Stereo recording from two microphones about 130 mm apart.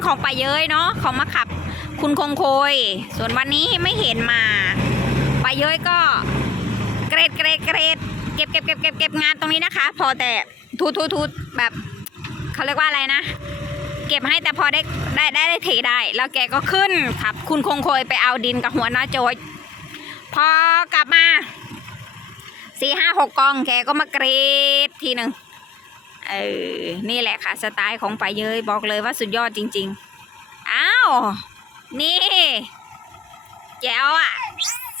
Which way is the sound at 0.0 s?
Centre (ahead or behind).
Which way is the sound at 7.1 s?
Centre (ahead or behind).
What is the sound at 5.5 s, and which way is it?
Speech, 15° left (ahead or behind).